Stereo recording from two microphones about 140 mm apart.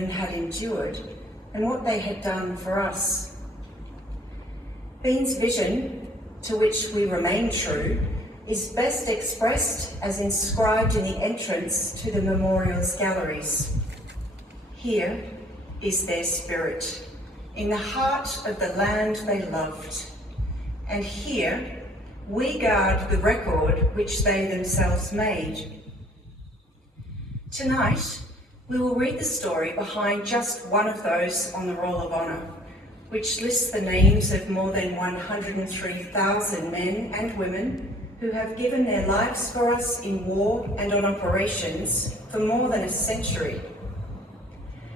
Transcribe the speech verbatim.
and had endured, and what they had done for us. Bean's vision, to which we remain true, is best expressed as inscribed in the entrance to the memorial's galleries. Here is their spirit, in the heart of the land they loved. And here we guard the record which they themselves made. Tonight, we will read the story behind just one of those on the Roll of Honour, which lists the names of more than one hundred three thousand men and women who have given their lives for us in war and on operations for more than a century.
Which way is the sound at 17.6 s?
Centre (ahead or behind).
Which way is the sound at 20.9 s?
Centre (ahead or behind).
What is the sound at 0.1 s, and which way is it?
A woman's voice, 20° left (ahead or behind).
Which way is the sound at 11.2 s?
20° left (ahead or behind).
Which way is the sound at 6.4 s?
20° left (ahead or behind).